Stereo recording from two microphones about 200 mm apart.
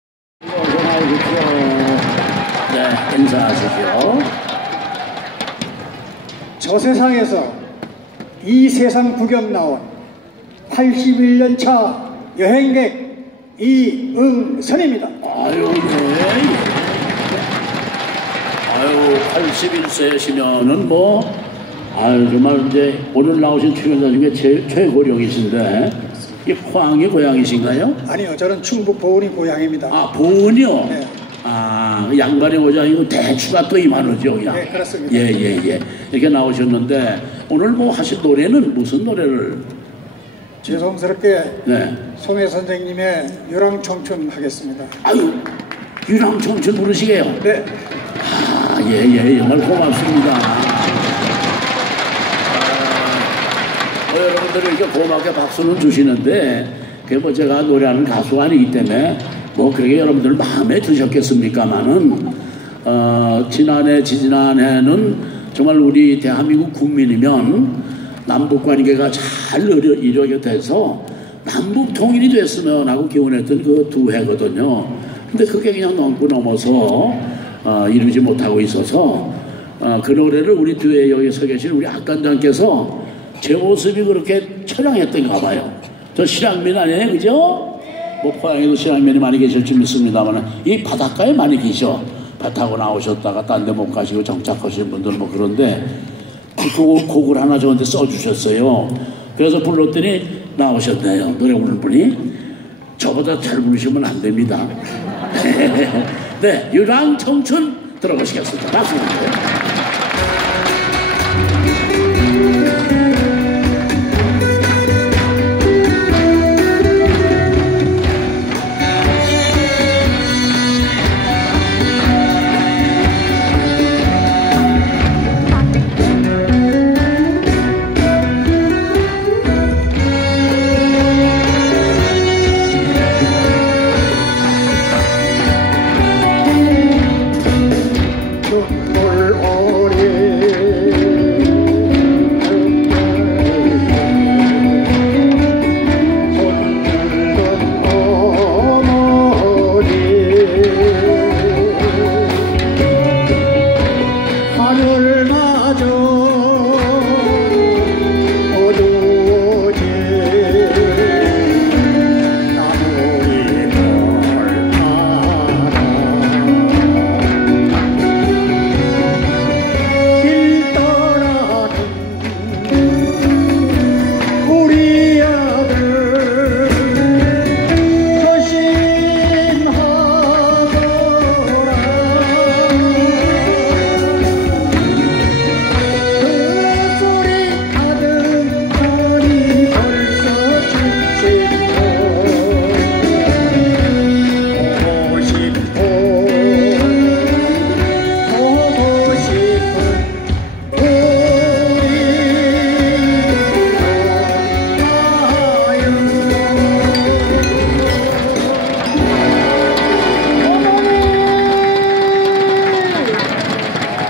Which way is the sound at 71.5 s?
50° left (ahead or behind).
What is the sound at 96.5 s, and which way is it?
A man's voice, 40° left (ahead or behind).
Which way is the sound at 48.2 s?
50° left (ahead or behind).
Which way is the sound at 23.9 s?
45° left (ahead or behind).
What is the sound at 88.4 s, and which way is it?
A man's voice, 30° left (ahead or behind).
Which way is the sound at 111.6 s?
50° left (ahead or behind).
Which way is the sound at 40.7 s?
55° left (ahead or behind).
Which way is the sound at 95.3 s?
30° left (ahead or behind).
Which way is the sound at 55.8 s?
55° left (ahead or behind).